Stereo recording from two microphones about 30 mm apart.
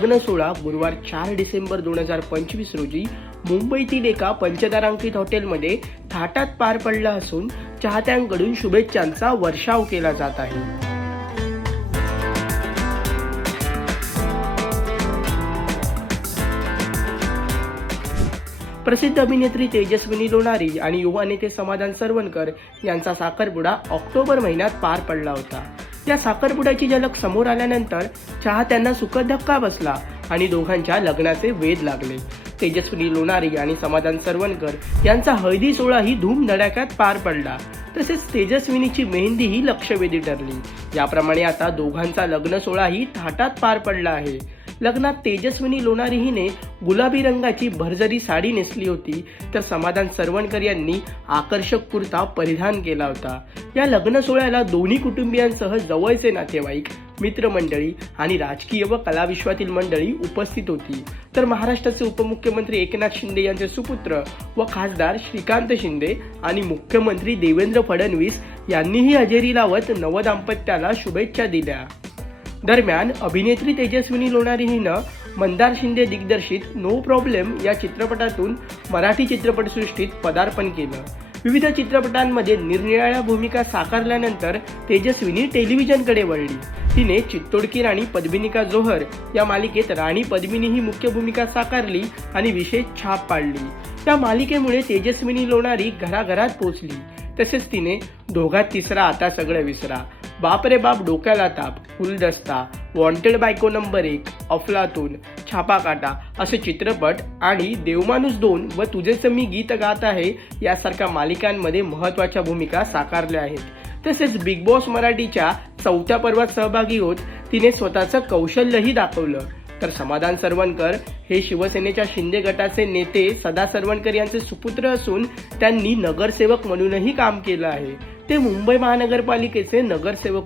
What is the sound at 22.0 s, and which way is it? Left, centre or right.
Speech, right.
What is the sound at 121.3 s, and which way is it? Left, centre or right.
Speech, right.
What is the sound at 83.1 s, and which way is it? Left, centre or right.
Speech, centre.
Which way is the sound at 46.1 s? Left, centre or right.
Right.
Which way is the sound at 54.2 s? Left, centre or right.
Right.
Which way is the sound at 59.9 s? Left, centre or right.
Centre.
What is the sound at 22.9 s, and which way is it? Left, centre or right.
Speech, right.